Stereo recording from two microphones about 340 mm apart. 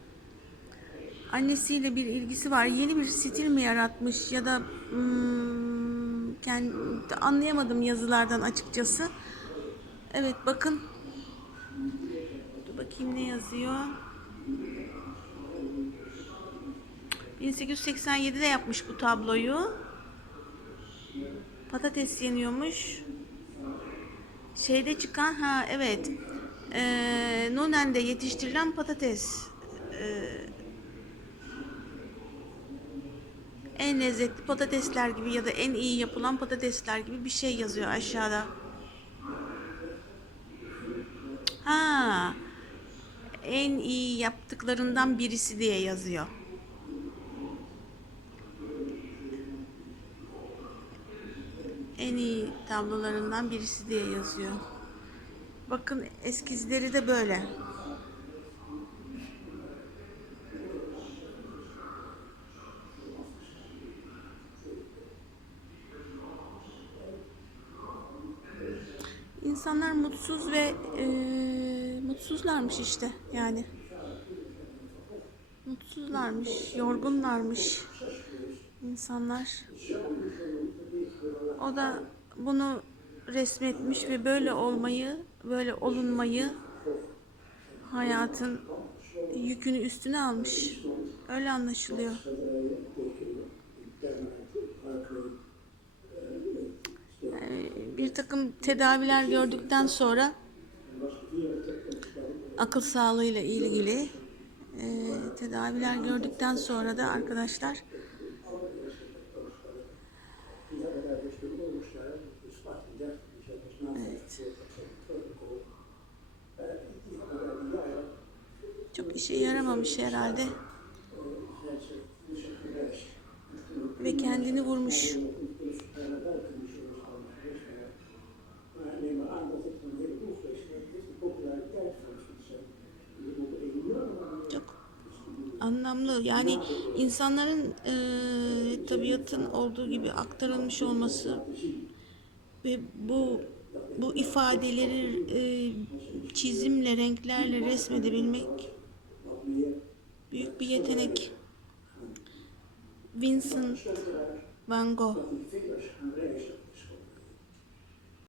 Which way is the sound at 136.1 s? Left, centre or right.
Centre.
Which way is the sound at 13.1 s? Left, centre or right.
Centre.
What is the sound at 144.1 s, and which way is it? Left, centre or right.
Speech, centre.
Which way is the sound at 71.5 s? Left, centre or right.
Centre.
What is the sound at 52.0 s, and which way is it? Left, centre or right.
A woman's voice, centre.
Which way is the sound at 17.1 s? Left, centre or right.
Centre.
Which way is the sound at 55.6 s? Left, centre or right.
Centre.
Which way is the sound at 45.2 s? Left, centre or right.
Centre.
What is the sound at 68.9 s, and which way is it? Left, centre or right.
A woman's voice, centre.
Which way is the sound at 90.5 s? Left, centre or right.
Centre.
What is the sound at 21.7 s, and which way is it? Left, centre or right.
A woman's voice, centre.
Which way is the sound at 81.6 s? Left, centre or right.
Centre.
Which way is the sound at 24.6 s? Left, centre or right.
Centre.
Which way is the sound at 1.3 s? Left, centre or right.
Centre.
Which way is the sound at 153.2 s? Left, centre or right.
Centre.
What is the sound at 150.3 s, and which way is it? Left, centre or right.
Speech, centre.